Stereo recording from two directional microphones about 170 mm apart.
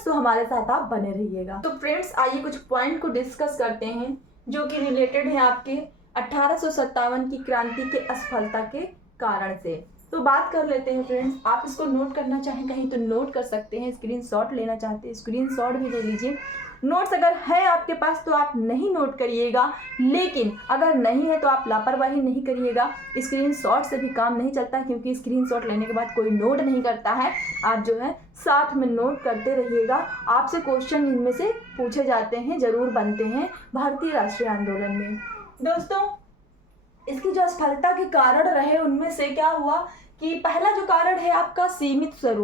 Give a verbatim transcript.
तो हमारे साथ आप बने रहिएगा। तो फ्रेंड्स आइए कुछ पॉइंट को डिस्कस करते हैं जो कि रिलेटेड है आपके अठारह सौ सत्तावन की क्रांति के असफलता के कारण से। तो बात कर लेते हैं फ्रेंड्स, आप इसको नोट करना चाहें कहीं तो नोट कर सकते हैं, स्क्रीनशॉट लेना चाहते हैं स्क्रीनशॉट भी ले लीजिए। नोट्स अगर है आपके पास तो आप नहीं नोट करिएगा, लेकिन अगर नहीं है तो आप लापरवाही नहीं करिएगा। स्क्रीनशॉट से भी काम नहीं चलता, क्योंकि स्क्रीनशॉट लेने के बाद कोई नोट नहीं करता है। आप जो है साथ में नोट करते रहिएगा। आपसे क्वेश्चन इनमें से पूछे जाते हैं, ज़रूर बनते हैं भारतीय राष्ट्रीय आंदोलन में। दोस्तों इसकी जो असफलता के कारण रहे उनमें से क्या हुआ कि पहला जो कारण है आपका सीमित स्वरूप।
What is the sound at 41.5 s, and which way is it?
Speech, 30° left (ahead or behind).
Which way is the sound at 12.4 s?
30° left (ahead or behind).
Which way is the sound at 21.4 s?
20° left (ahead or behind).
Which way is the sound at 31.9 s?
15° left (ahead or behind).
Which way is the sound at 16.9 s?
15° left (ahead or behind).